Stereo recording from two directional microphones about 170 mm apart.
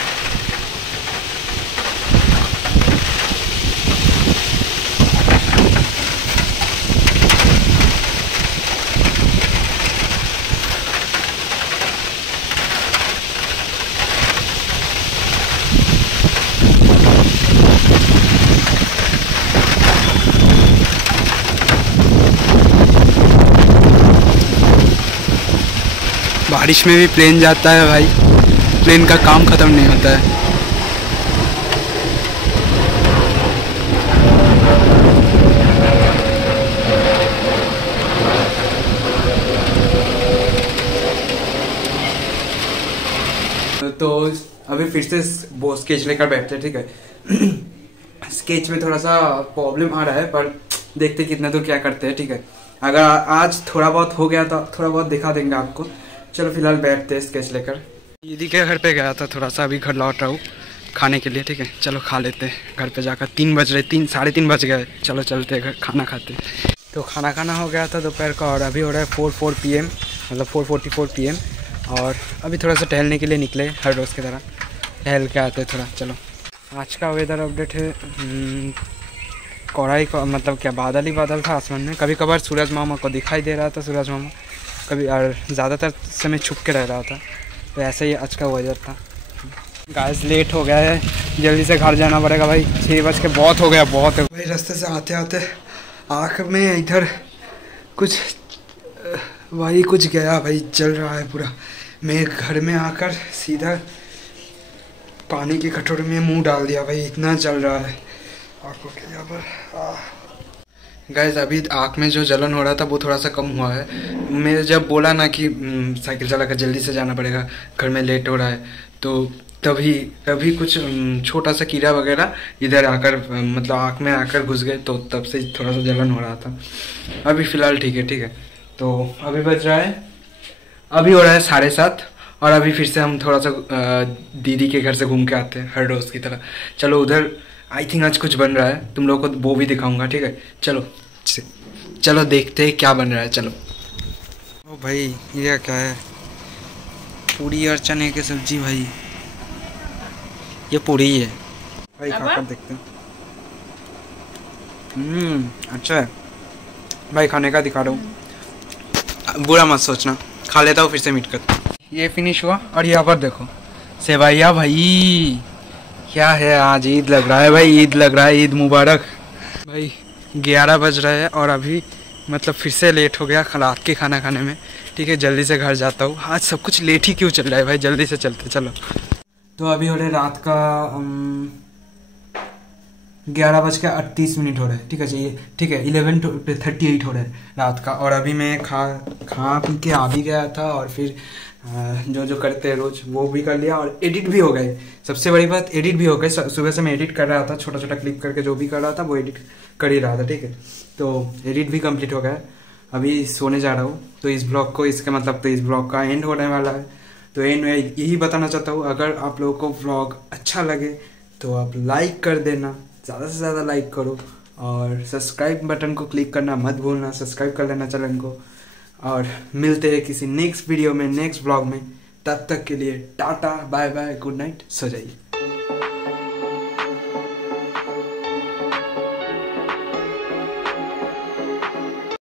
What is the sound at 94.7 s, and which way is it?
Speech, 10° right (ahead or behind).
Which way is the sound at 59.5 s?
5° right (ahead or behind).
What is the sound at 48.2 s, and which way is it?
Speech, 10° right (ahead or behind).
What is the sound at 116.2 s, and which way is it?
Speech, 10° right (ahead or behind).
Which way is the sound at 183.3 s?
15° right (ahead or behind).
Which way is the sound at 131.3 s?
5° right (ahead or behind).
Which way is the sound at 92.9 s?
15° left (ahead or behind).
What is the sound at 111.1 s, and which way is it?
A man's voice, 5° right (ahead or behind).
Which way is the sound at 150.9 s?
Centre (ahead or behind).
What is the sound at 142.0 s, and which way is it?
A man's voice, 5° right (ahead or behind).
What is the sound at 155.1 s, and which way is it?
A man's voice, 10° right (ahead or behind).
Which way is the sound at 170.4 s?
5° right (ahead or behind).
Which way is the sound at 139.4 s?
10° right (ahead or behind).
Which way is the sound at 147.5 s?
Centre (ahead or behind).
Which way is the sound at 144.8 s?
5° right (ahead or behind).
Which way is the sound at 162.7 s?
5° right (ahead or behind).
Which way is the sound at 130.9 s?
20° right (ahead or behind).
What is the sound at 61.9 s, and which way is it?
Speech, 5° left (ahead or behind).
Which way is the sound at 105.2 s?
5° right (ahead or behind).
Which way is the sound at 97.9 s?
25° right (ahead or behind).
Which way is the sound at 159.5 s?
5° left (ahead or behind).